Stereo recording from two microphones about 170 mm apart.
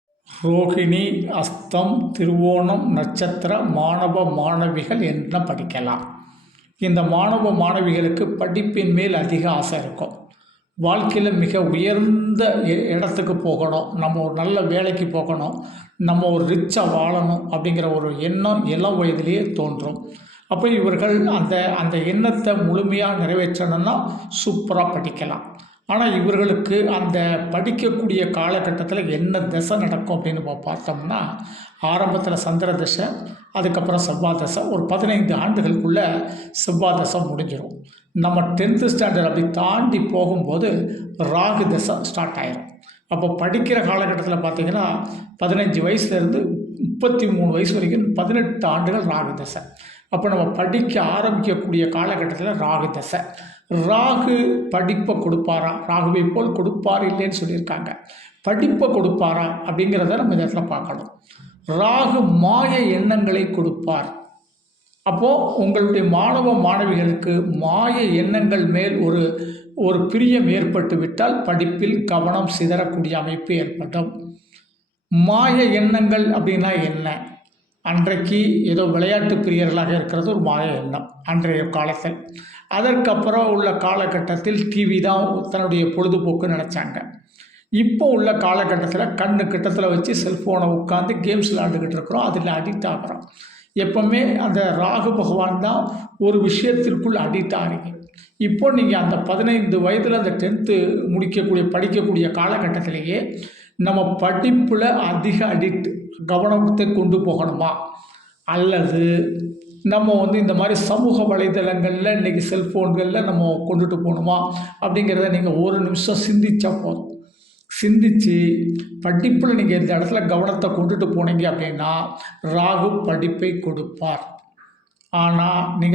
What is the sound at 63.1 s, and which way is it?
Speech, 40° right (ahead or behind).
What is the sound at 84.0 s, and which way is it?
A man's voice, 35° right (ahead or behind).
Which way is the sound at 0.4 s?
40° right (ahead or behind).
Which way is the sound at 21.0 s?
35° right (ahead or behind).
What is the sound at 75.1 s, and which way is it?
Speech, 35° right (ahead or behind).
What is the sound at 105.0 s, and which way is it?
A man's voice, 40° right (ahead or behind).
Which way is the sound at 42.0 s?
35° right (ahead or behind).